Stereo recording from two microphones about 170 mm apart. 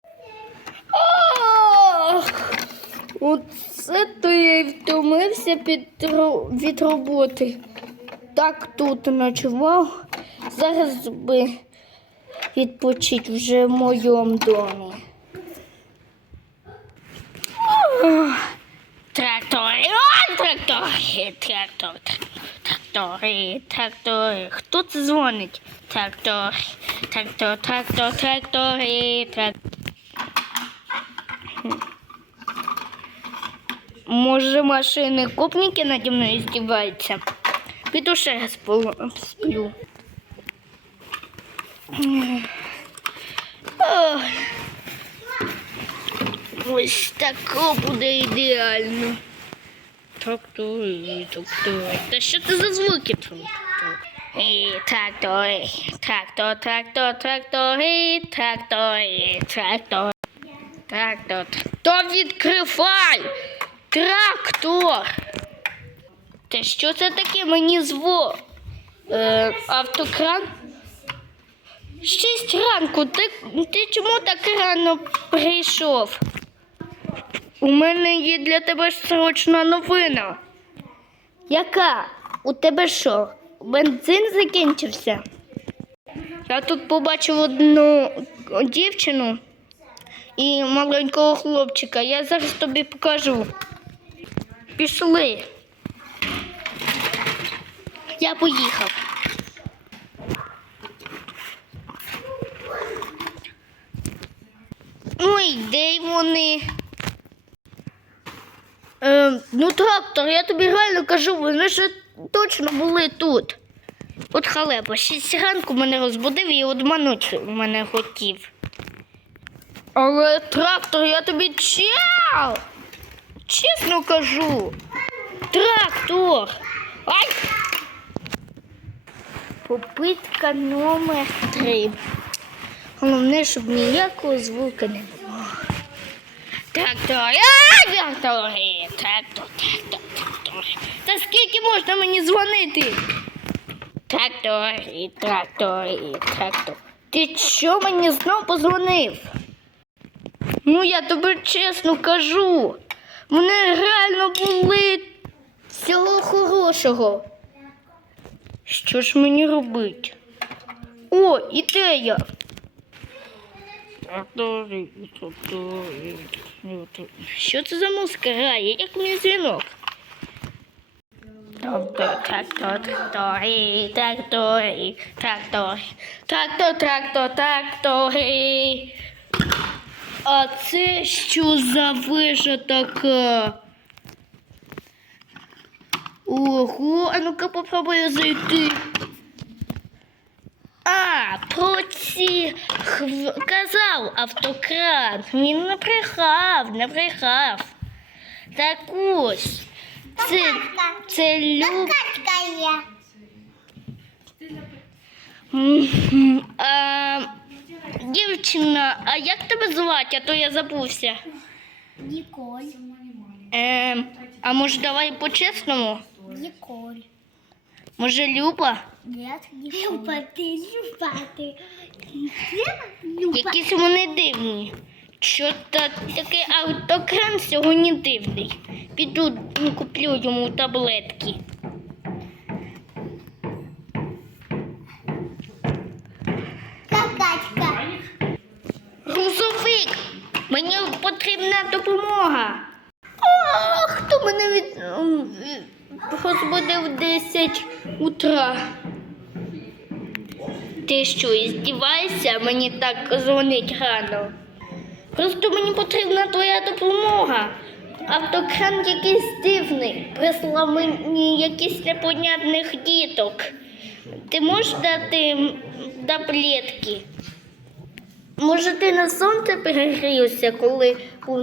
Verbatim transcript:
Оце то я й втомився від роботи. Так тут ночував. Зараз би відпочити вже в моєму домі. Трактори, о, трактори, трактор, трактори, трактори. Хто це дзвонить? Трактор, трактор, трактор, трактори, трактор. Може, машини копники наді мною здіваються? Піду ще раз сплю. Ось тако буде ідеально. Трактори, трактори. Та що це за звуки тут? І трактори, трактор, трактор, трактори, трактори, трактор. Трактор. То відкривай! Трактор! Та що це таке мені зво? Е, автокран? Шість ранку. Ти, ти чому так рано прийшов? У мене є для тебе срочна новина. Яка? У тебе що? Бензин закінчився? Я тут побачив одну дівчину і маленького хлопчика. Я зараз тобі покажу. Пішли. Я поїхав. Ну і де вони? Е, ну, трактор, я тобі реально кажу, вони ж точно були тут. От халепа, шість ранку мене розбудив і одмануть мене хотів. Але трактор, я тобі чав! Чесно кажу. Трактор! Ай! Попитка номер три. Головне, щоб ніякого звука не було. Трактор, ай, трактори, трактор, трактор, трактор. Та скільки можна мені дзвонити? Трактори, трактори, трактор. Ти що мені знов позвонив? Ну, я тобі чесно кажу. Вони реально були всього хорошого. Що ж мені робити? О, ідея! Що це за музика грає? Як мій дзвінок? Трактор, трактор, трактори, трактори, трактор, трактор, трактор, трактори. А це що за вежа така? Ого, а ну-ка попробую зайти. А, про ці хв... казав автокран. Він не брехав, не брехав. Так ось. Це, це люб... А, дівчина, а як тебе звати? А то я забувся. Ніколь. Е, а може давай по-чесному? Ніколь. Може Люба? Нет, Люба, ти, Люба, ти. Люба. Якісь вони дивні. Що-то такий автокран сьогодні дивний. Піду куплю йому таблетки. Какачка. Грузовик, мені потрібна допомога. А, хто мене від... розбудив в десять утра? Ти що, іздіваєшся? Мені так дзвонить рано. Просто мені потрібна твоя допомога. Автокран якийсь дивний. Прислав мені якісь непонятних діток. Ти можеш дати таблетки? Може ти на сонце перегрівся, коли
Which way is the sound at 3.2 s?
30° right (ahead or behind).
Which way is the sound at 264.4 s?
Centre (ahead or behind).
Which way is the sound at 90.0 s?
15° left (ahead or behind).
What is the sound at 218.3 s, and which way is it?
A woman's voice, 10° left (ahead or behind).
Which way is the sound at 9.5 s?
25° right (ahead or behind).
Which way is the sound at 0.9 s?
35° right (ahead or behind).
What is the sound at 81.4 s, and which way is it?
A woman's voice, 10° right (ahead or behind).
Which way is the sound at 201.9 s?
90° left.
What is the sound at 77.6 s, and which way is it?
Speech, 10° left (ahead or behind).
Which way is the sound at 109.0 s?
5° left (ahead or behind).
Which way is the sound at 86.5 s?
10° left (ahead or behind).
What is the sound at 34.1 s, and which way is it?
A woman's voice, 10° left (ahead or behind).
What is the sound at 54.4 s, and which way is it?
Speech, 15° left (ahead or behind).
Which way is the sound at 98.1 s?
25° left (ahead or behind).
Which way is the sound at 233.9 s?
65° left (ahead or behind).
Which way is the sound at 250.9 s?
Centre (ahead or behind).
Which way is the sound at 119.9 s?
5° left (ahead or behind).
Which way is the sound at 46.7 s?
15° left (ahead or behind).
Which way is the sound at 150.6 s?
10° left (ahead or behind).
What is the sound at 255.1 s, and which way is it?
A woman's voice, 15° left (ahead or behind).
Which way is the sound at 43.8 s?
5° left (ahead or behind).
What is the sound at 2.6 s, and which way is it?
Sewing machine, 75° left (ahead or behind).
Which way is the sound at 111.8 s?
15° right (ahead or behind).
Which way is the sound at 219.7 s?
90° left.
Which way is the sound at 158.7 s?
10° left (ahead or behind).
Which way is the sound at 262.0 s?
5° right (ahead or behind).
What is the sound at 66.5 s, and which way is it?
Speech, 5° left (ahead or behind).